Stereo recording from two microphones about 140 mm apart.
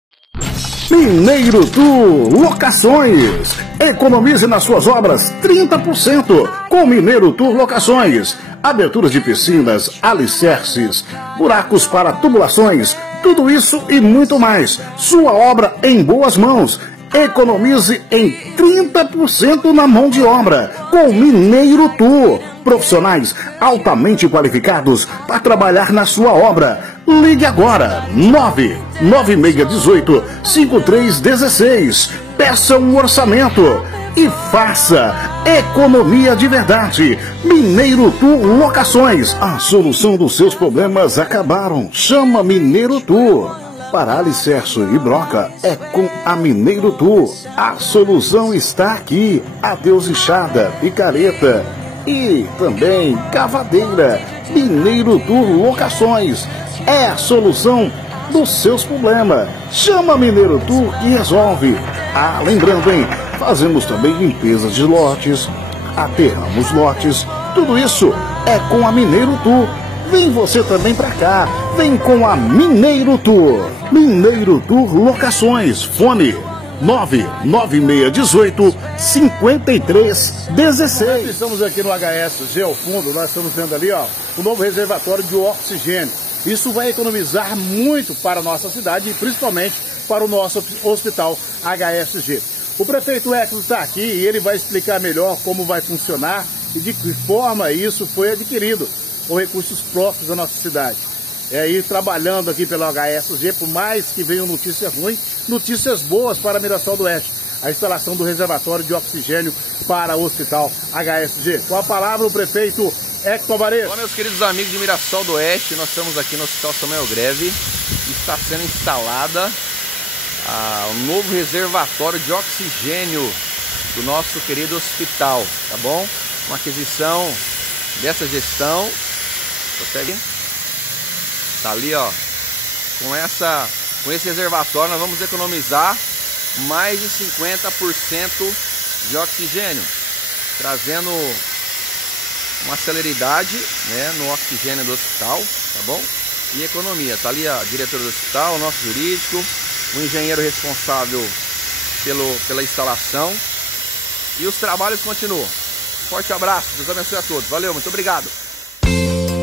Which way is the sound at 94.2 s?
5° left (ahead or behind).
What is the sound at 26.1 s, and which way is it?
Speech, 25° left (ahead or behind).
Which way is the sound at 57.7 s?
Centre (ahead or behind).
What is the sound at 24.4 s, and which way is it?
Speech, 25° left (ahead or behind).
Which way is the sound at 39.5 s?
Centre (ahead or behind).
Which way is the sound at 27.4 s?
Centre (ahead or behind).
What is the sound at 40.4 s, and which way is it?
Music, 10° left (ahead or behind).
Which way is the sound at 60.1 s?
20° left (ahead or behind).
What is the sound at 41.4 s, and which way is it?
Speech, 25° left (ahead or behind).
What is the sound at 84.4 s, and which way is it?
Speech, 15° left (ahead or behind).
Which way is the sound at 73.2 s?
25° left (ahead or behind).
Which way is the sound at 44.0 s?
Centre (ahead or behind).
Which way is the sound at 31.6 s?
20° left (ahead or behind).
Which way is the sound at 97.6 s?
10° left (ahead or behind).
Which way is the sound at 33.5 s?
20° left (ahead or behind).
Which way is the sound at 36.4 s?
20° left (ahead or behind).